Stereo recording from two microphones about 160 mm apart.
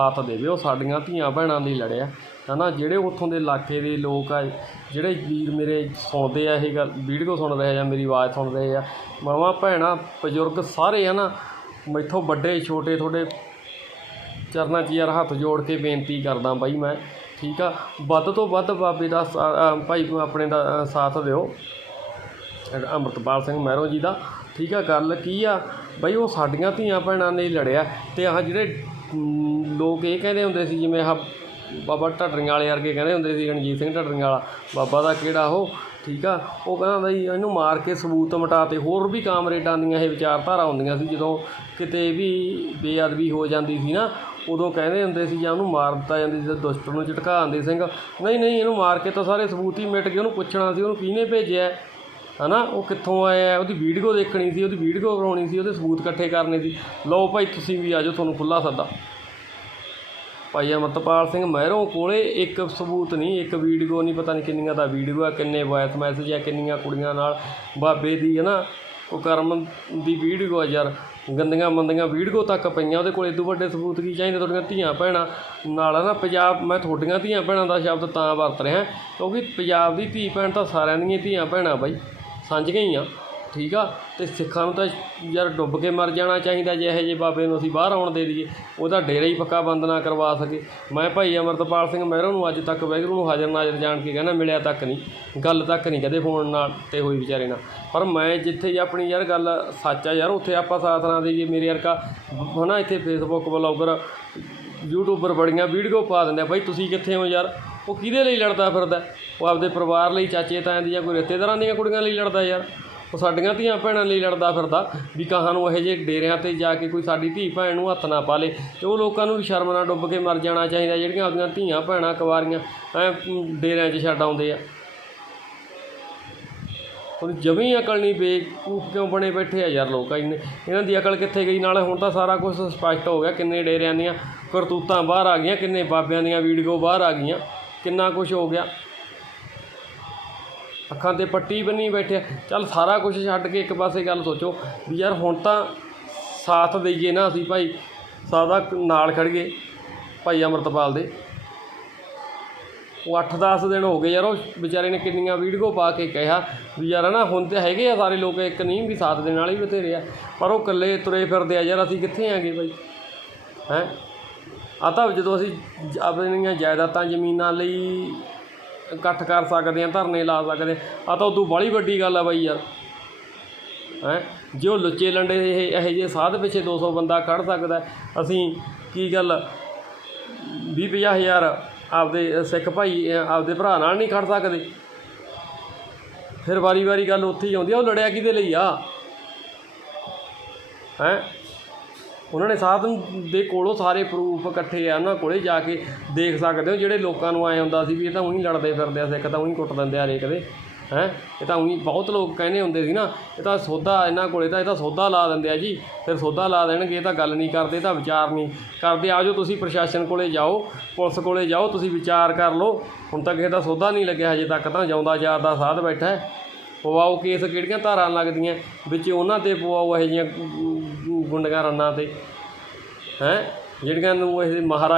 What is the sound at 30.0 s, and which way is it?
Music, 35° left (ahead or behind).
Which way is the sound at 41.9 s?
35° left (ahead or behind).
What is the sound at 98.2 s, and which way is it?
Speech, 40° left (ahead or behind).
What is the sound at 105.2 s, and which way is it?
A man's voice, 10° left (ahead or behind).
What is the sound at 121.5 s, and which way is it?
A man's voice, 5° left (ahead or behind).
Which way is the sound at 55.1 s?
10° left (ahead or behind).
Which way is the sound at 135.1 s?
10° left (ahead or behind).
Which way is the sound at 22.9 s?
Centre (ahead or behind).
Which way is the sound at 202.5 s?
10° left (ahead or behind).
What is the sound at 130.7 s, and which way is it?
A man's voice, 5° left (ahead or behind).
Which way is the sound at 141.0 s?
10° left (ahead or behind).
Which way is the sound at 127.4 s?
5° left (ahead or behind).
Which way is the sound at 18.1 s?
5° left (ahead or behind).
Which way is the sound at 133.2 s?
40° left (ahead or behind).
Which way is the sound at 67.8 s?
Centre (ahead or behind).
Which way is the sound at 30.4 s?
10° left (ahead or behind).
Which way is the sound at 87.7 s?
5° left (ahead or behind).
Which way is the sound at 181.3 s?
5° left (ahead or behind).